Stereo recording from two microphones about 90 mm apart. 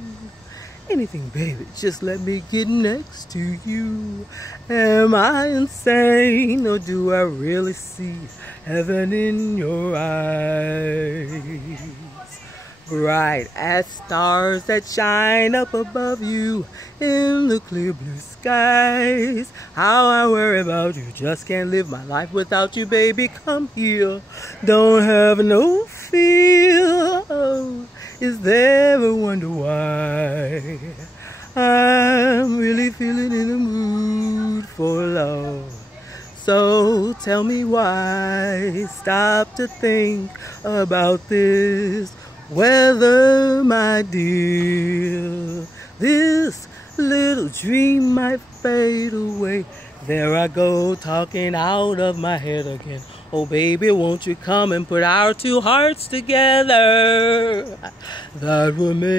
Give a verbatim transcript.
Anything, baby, just let me get next to you. Am I insane, or do I really see heaven in your eyes? Bright as stars that shine up above you in the clear blue skies. How I worry about you, just can't live my life without you, baby. Come here, don't have no fear. Oh, is there ever wonder why I'm really feeling in the mood for love? So tell me why, stop to think about this weather, my dear. This little dream might fade away. There I go, talking out of my head again. Oh baby, won't you come and put our two hearts together? That would make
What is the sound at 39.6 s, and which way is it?
Music, 35° left (ahead or behind).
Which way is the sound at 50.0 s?
25° left (ahead or behind).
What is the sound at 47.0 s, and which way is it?
Speech, 35° left (ahead or behind).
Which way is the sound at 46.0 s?
35° left (ahead or behind).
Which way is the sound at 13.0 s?
25° left (ahead or behind).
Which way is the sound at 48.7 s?
45° left (ahead or behind).